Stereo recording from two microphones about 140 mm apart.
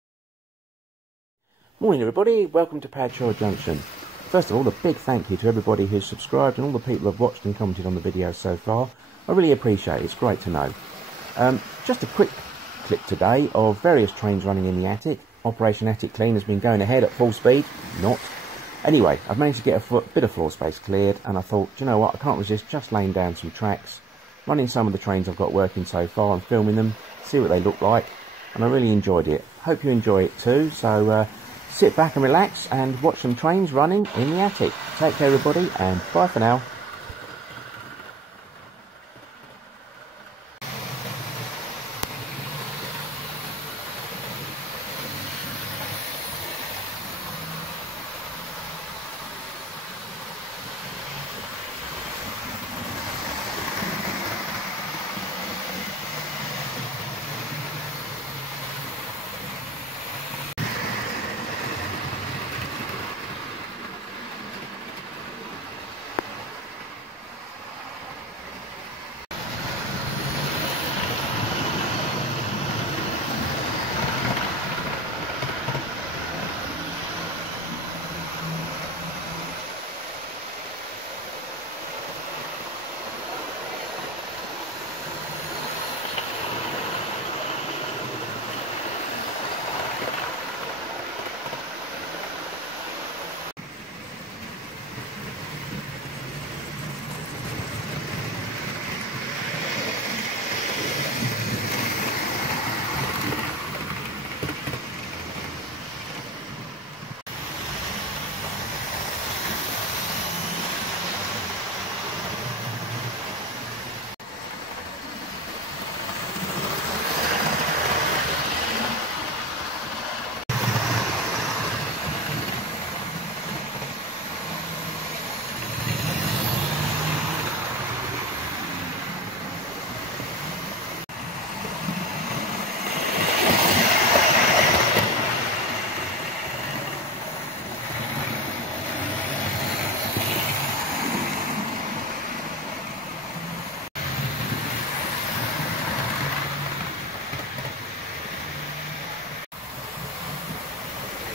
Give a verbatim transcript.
Morning everybody, welcome to Padshaw Junction. First of all, a big thank you to everybody who's subscribed and all the people who have watched and commented on the video so far. I really appreciate it, it's great to know. Um, just a quick clip today of various trains running in the attic. Operation Attic Clean has been going ahead at full speed. Not. Anyway, I've managed to get a bit of floor space cleared and I thought, do you know what, I can't resist just laying down some tracks, running some of the trains I've got working so far and filming them, see what they look like, and I really enjoyed it. Hope you enjoy it too, so uh, sit back and relax and watch some trains running in the attic. Take care everybody and bye for now.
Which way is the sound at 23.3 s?
15° right (ahead or behind).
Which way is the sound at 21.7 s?
25° right (ahead or behind).